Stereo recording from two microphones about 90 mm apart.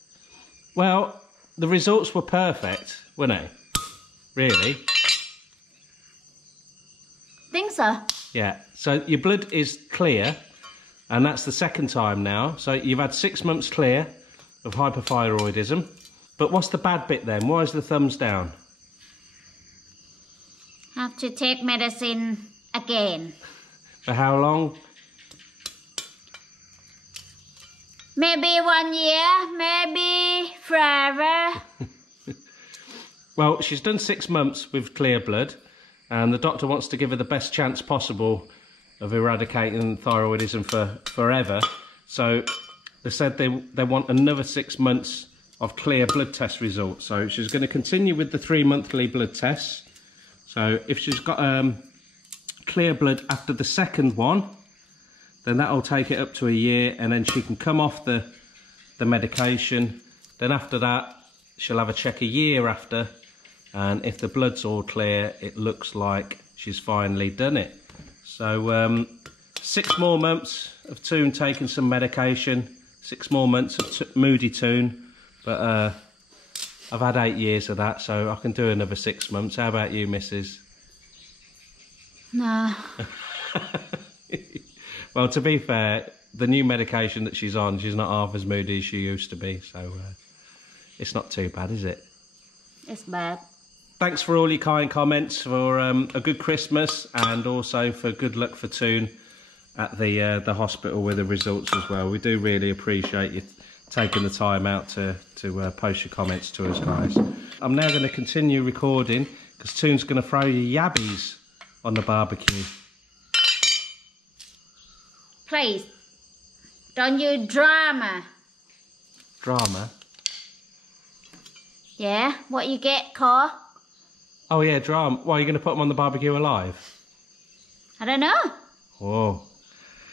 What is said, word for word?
Well, the results were perfect, weren't they? Really? Think so. Yeah, so your blood is clear, and that's the second time now. So you've had six months clear of hypothyroidism. But what's the bad bit then? Why is the thumbs down? Have to take medicine again. For how long? Maybe one year, maybe forever. Well, she's done six months with clear blood, and the doctor wants to give her the best chance possible of eradicating thyroidism for forever. So they said they, they want another six months of clear blood test results. So she's going to continue with the three monthly blood tests. So if she's got um, clear blood after the second one, then that'll take it up to a year, and then she can come off the, the medication. Then after that, she'll have a check a year after, and if the blood's all clear, it looks like she's finally done it. So um, six more months of Toon taking some medication, six more months of t moody Toon, but uh, I've had eight years of that, so I can do another six months. How about you, Missus? No. Well, to be fair, the new medication that she's on, she's not half as moody as she used to be, so uh, it's not too bad, is it? It's bad. Thanks for all your kind comments, for um, a good Christmas, and also for good luck for Toon at the uh, the hospital with the results as well. We do really appreciate you taking the time out to, to uh, post your comments to us, guys. I'm now going to continue recording, because Toon's going to throw your yabbies on the barbecue. Please, don't you drama. Drama? Yeah, what you get, Car? Oh yeah, drama. Why, are you going to put them on the barbecue alive? I don't know. Oh.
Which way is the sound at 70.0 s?
30° right (ahead or behind).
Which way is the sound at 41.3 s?
25° right (ahead or behind).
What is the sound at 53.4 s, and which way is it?
Speech, 30° right (ahead or behind).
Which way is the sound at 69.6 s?
5° right (ahead or behind).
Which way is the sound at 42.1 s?
30° right (ahead or behind).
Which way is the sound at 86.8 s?
25° right (ahead or behind).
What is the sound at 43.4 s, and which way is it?
Speech, 30° right (ahead or behind).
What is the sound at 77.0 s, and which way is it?
Speech, 30° right (ahead or behind).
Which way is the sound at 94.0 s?
25° right (ahead or behind).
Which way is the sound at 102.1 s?
30° right (ahead or behind).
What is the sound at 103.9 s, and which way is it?
Speech, 10° right (ahead or behind).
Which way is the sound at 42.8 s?
25° right (ahead or behind).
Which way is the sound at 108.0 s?
25° right (ahead or behind).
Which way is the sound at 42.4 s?
5° right (ahead or behind).